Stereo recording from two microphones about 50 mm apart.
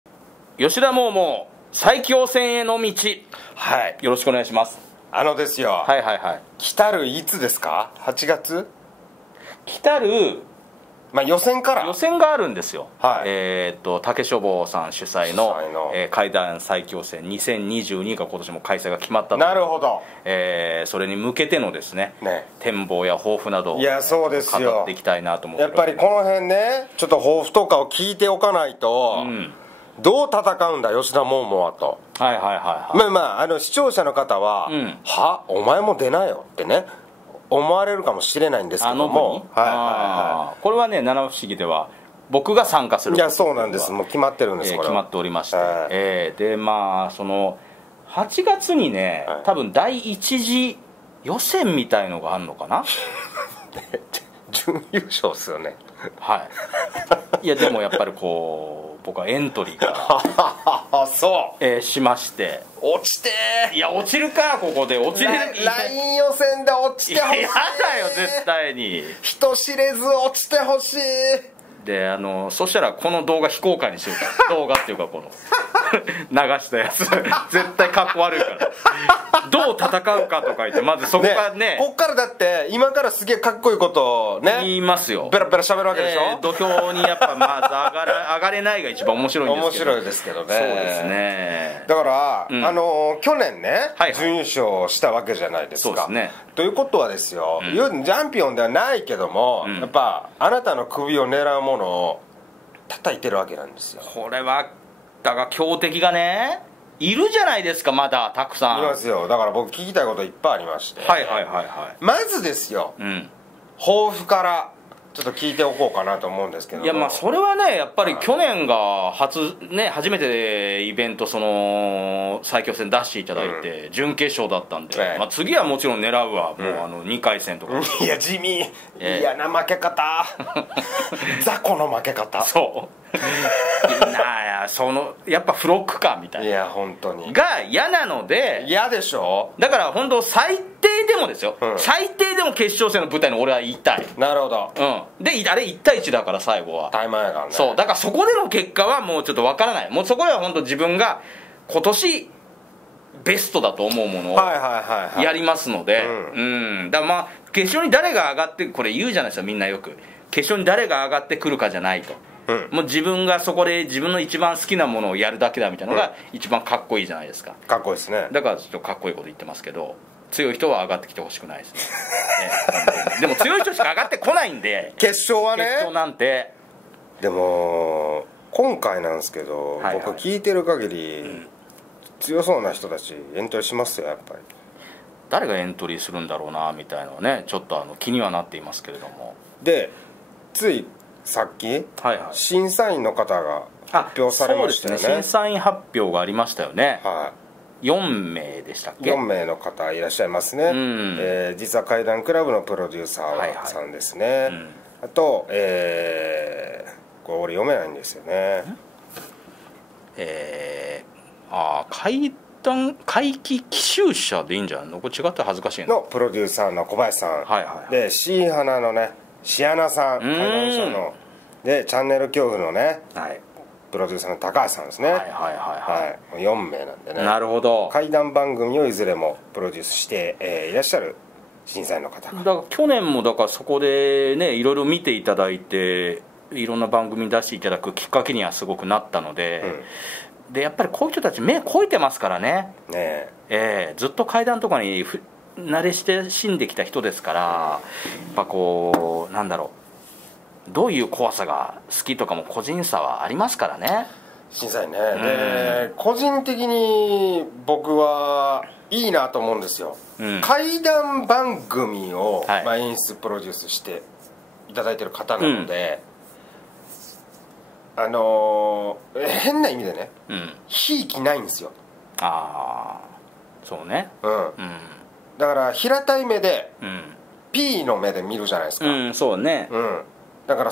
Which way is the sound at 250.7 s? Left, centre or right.
Right.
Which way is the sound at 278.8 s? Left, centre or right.
Right.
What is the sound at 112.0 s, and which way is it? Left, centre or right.
Speech, left.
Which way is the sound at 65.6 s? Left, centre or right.
Left.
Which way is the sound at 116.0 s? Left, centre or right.
Left.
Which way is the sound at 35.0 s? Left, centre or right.
Left.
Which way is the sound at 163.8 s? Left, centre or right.
Right.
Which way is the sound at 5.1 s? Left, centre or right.
Left.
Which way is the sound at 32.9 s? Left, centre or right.
Left.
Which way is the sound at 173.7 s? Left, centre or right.
Right.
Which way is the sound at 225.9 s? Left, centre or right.
Left.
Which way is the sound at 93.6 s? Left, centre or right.
Left.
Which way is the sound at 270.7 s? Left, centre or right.
Left.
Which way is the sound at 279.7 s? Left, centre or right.
Left.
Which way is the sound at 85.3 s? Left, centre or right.
Left.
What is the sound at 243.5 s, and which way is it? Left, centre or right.
Speech, right.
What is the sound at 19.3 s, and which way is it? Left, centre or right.
Speech, left.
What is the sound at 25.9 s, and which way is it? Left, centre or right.
Speech, left.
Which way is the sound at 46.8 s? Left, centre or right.
Right.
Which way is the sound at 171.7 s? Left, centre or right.
Left.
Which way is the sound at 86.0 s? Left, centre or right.
Right.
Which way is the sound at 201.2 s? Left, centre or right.
Left.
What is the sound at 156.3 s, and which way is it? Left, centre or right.
Speech, right.